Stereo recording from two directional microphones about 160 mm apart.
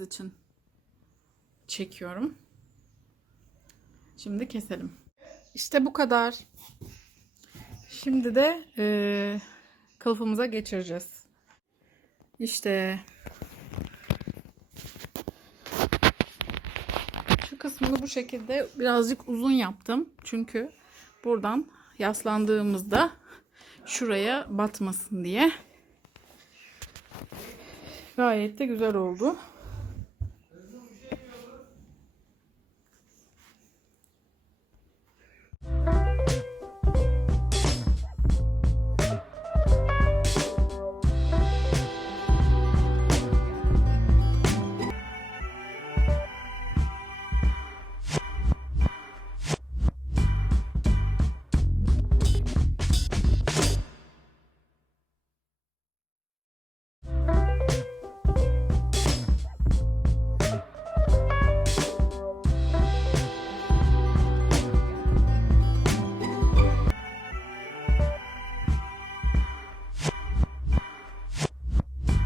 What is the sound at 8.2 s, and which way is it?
Speech, 15° left (ahead or behind).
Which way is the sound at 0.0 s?
15° left (ahead or behind).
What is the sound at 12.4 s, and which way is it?
Speech, 15° right (ahead or behind).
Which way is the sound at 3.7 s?
5° right (ahead or behind).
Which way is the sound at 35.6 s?
Centre (ahead or behind).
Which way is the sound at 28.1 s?
10° right (ahead or behind).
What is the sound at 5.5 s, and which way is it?
Speech, 20° right (ahead or behind).